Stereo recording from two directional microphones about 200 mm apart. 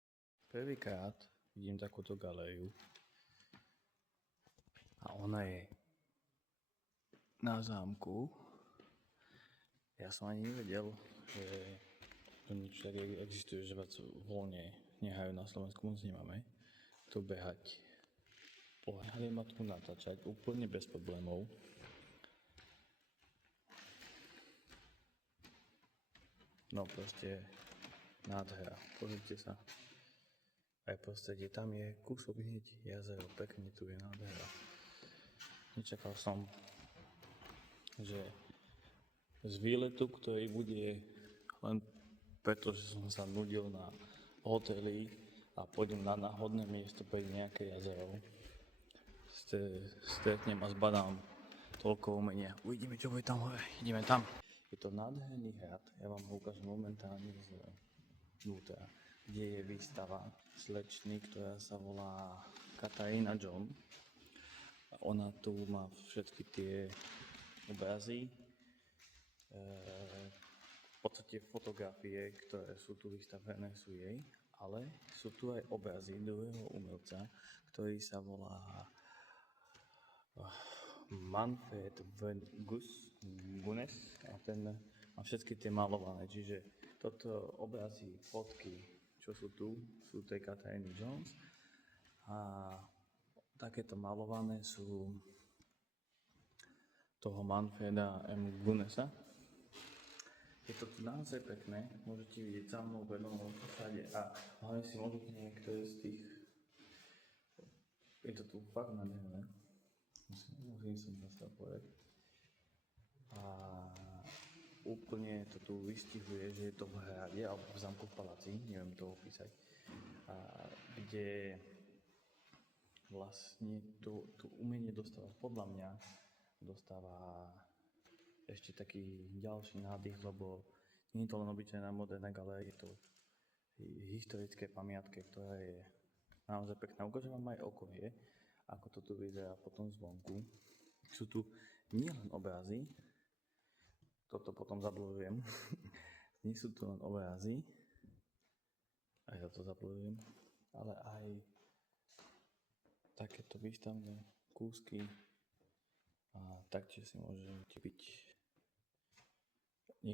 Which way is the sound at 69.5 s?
15° right (ahead or behind).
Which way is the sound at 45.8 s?
25° right (ahead or behind).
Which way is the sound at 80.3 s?
15° right (ahead or behind).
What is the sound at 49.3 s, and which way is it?
Speech, 30° right (ahead or behind).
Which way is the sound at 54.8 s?
20° right (ahead or behind).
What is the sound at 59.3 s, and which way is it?
Speech, 15° right (ahead or behind).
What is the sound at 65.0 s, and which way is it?
Speech, 35° right (ahead or behind).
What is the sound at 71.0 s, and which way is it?
Speech, 10° right (ahead or behind).